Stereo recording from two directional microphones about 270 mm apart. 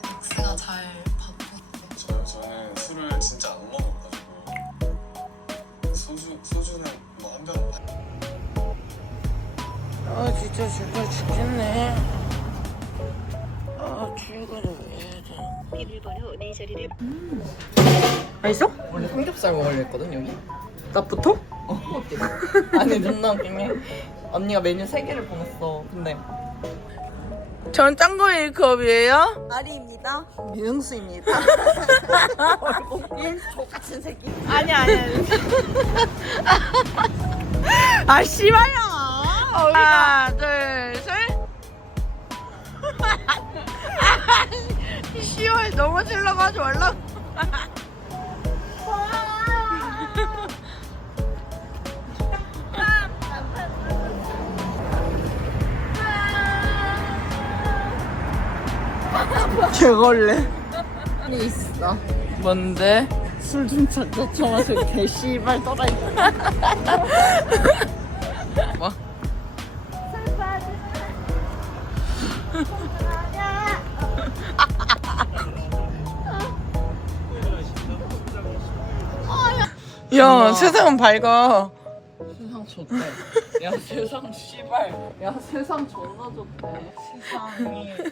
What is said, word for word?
제가 잘 받고. 저, 저는 술을 진짜 안 먹어가지고 소주, 소주는 뭐 한 병. 아 진짜 죽어 죽겠네. 아 출근을 왜 해야 돼. 비밀번호 네 자리를. 음. 맛있어? 원래 삼겹살 먹으려 했거든 여기. 나부터? 어. 아니 존나 웃긴 게 언니가 메뉴 세 개를 보냈어. 근데 전 짱구 메이크업이에요. 아리입니다. 민흥수입니다. 얼굴 똑같은 새끼. 아니 아니 아니. 아 씨발야. 하나 둘 셋. 시월 너무 질러가 하지 말라고. 개걸레 있어. 뭔데? 술 좀 찾자 쳐마서 개씨발 떠라있다. 뭐? 야 세상은 밝아. 세상 좋대. 야 세상 씨발. 야 세상 존나 좋대. 세상이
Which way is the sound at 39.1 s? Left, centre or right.
Right.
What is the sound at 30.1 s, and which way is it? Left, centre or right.
Speech, centre.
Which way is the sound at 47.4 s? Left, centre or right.
Centre.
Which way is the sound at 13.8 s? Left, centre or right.
Centre.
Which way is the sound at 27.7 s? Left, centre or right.
Centre.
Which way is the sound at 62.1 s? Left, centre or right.
Centre.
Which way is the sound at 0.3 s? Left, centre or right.
Left.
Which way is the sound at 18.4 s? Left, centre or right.
Centre.